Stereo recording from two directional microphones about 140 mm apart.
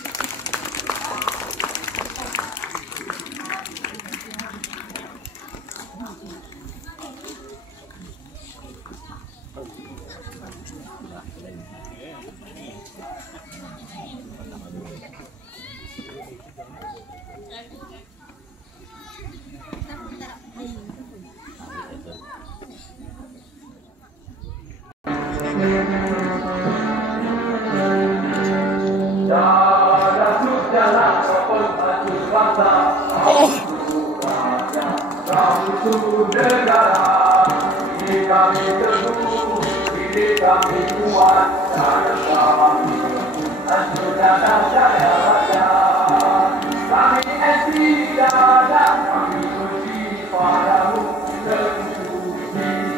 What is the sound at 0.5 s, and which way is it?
Applause, 15° left (ahead or behind).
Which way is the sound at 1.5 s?
30° left (ahead or behind).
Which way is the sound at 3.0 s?
20° left (ahead or behind).